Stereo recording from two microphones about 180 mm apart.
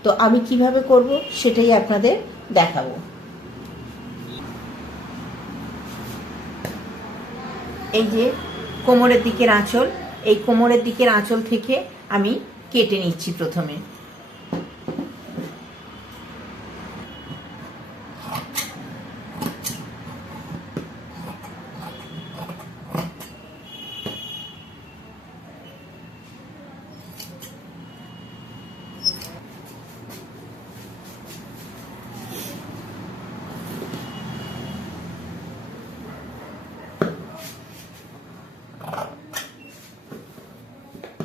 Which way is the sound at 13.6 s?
20° right (ahead or behind).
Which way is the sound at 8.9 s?
15° right (ahead or behind).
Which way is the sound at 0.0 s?
25° left (ahead or behind).